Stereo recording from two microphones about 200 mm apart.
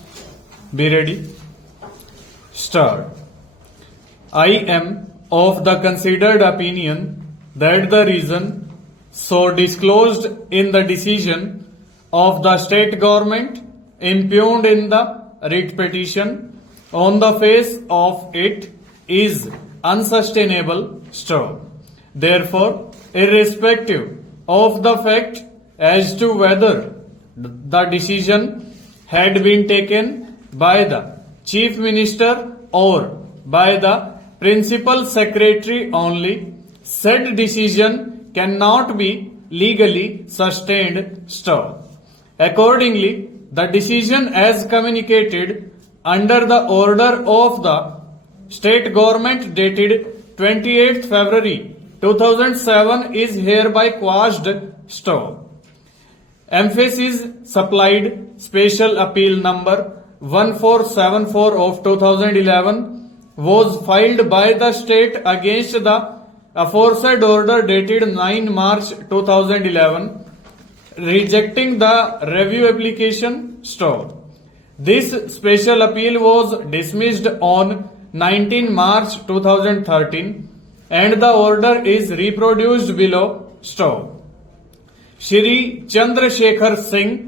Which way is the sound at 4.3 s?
30° left (ahead or behind).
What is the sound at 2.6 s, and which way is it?
Speech, 30° left (ahead or behind).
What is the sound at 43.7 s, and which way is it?
Speech, 30° left (ahead or behind).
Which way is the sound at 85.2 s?
30° left (ahead or behind).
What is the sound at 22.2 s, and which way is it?
Speech, 30° left (ahead or behind).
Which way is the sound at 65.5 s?
30° left (ahead or behind).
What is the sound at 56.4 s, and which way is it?
Speech, 30° left (ahead or behind).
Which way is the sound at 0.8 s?
30° left (ahead or behind).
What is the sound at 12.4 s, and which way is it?
Speech, 30° left (ahead or behind).